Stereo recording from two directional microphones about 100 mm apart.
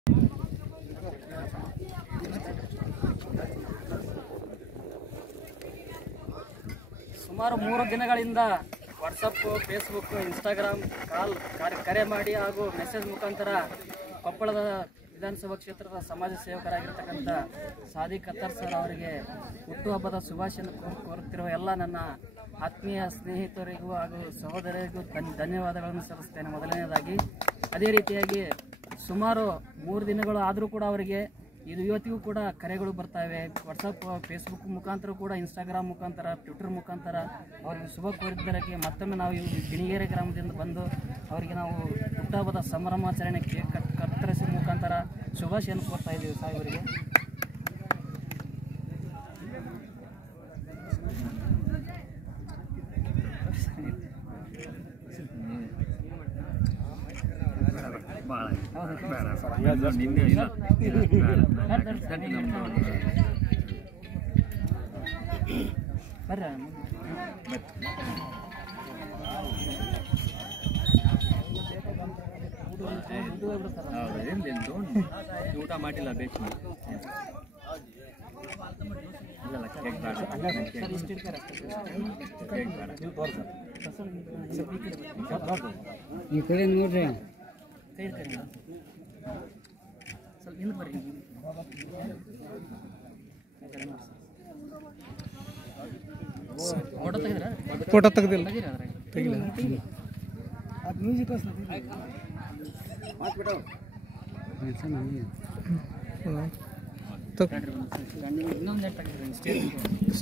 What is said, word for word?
ಸುಮಾರು ಮೂರು ದಿನಗಳಿಂದ ವಾಟ್ಸಪ್, ಫೇಸ್ಬುಕ್, ಇನ್ಸ್ಟಾಗ್ರಾಮ್ ಕಾಲ್ ಕರೆ ಮಾಡಿ ಹಾಗೂ ಮೆಸೇಜ್ ಮುಖಾಂತರ ಕೊಪ್ಪಳದ ವಿಧಾನಸಭಾ ಕ್ಷೇತ್ರದ ಸಮಾಜ ಸೇವಕರಾಗಿರ್ತಕ್ಕಂಥ ಸಾದಿಕ್ ಕತ್ತರ್ ಸರ್ ಅವರಿಗೆ ಹುಟ್ಟುಹಬ್ಬದ ಶುಭಾಶಯ ಕೋರುತ್ತಿರುವ ಎಲ್ಲ ನನ್ನ ಆತ್ಮೀಯ ಸ್ನೇಹಿತರಿಗೂ ಹಾಗೂ ಸಹೋದರಿಗೂ ಧನ್ಯವಾದಗಳನ್ನು ಸಲ್ಲಿಸ್ತೇನೆ ಮೊದಲನೇದಾಗಿ. ಅದೇ ರೀತಿಯಾಗಿ ಸುಮಾರು ಮೂರು ದಿನಗಳು ಆದರೂ ಕೂಡ ಅವರಿಗೆ ಇದು ಇವತ್ತಿಗೂ ಕೂಡ ಕರೆಗಳು ಬರ್ತಾವೆ. ವಾಟ್ಸಪ್, ಫೇಸ್ಬುಕ್ ಮುಖಾಂತರ ಕೂಡ, ಇನ್ಸ್ಟಾಗ್ರಾಮ್ ಮುಖಾಂತರ, ಟ್ವಿಟರ್ ಮುಖಾಂತರ ಅವರಿಗೆ ಶುಭ ಕೋರಿದ್ದಕ್ಕೆ ಮತ್ತೊಮ್ಮೆ ನಾವು ಈ ಗಿಣಿಗೆರೆ ಗ್ರಾಮದಿಂದ ಬಂದು ಅವರಿಗೆ ನಾವು ಹುಟ್ಟುಹಬ್ಬದ ಸಂಭ್ರಮಾಚರಣೆ ಕೇಕ್ ಕತ್ತರಿಸುವ ಮುಖಾಂತರ ಶುಭಾಶಯನ್ನು ಕೋರ್ತಾ ಇದ್ದೀವಿ ಸಾಹೇಬರಿಗೆ. ಊಟ ಮಾಡಿಲ್ಲ ಬೇಕು ಈ ಕಡೆ ನೋಡ್ರಿ ಕೈ ಕಡೆ ಸ್ವಲ್ಪ ಹಿಂದೆ ಬರ್ರಿ. ಫೋಟೋ ತೆಗೆದ್ರ ಫೋಟೋ ತೆಗೆದಿಲ್ಲ ತೆಗಿಲ್ಲ ಅದು ಮ್ಯೂಸಿಕ್ ಮಾತ್ಬಿಟ್ಟು ಇನ್ನೊಂದು ನೆಟ್ ತೆಗೆದ್ರಿ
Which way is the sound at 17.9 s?
5° right (ahead or behind).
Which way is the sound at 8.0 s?
Centre (ahead or behind).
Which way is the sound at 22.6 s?
20° right (ahead or behind).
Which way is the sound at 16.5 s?
25° right (ahead or behind).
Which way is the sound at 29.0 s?
20° right (ahead or behind).